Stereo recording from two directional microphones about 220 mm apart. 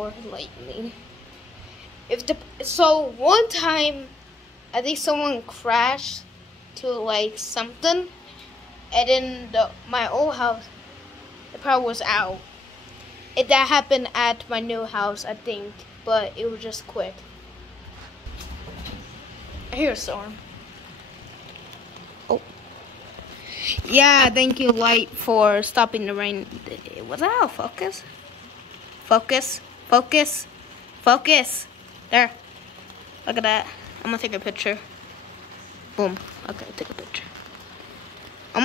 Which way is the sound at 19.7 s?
5° right (ahead or behind).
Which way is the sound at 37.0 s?
5° right (ahead or behind).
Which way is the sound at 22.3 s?
45° right (ahead or behind).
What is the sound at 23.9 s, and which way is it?
A woman's voice, 5° right (ahead or behind).